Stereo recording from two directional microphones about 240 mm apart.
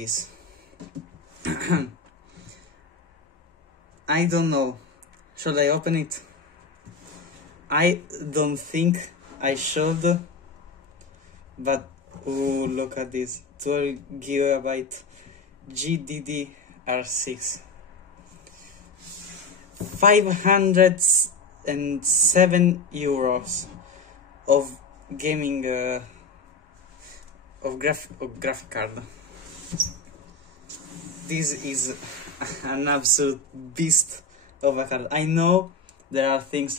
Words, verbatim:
I don't know. Should I open it? I don't think I should. But oh, look at this. twelve gigabyte G D D R six. five hundred seven euros of gaming uh, of graph of graphic card. This is an absolute beast of a card. I know there are things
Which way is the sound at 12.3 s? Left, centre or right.
Right.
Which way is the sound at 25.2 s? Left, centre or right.
Right.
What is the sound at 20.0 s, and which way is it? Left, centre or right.
Speech, right.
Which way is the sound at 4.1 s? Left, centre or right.
Right.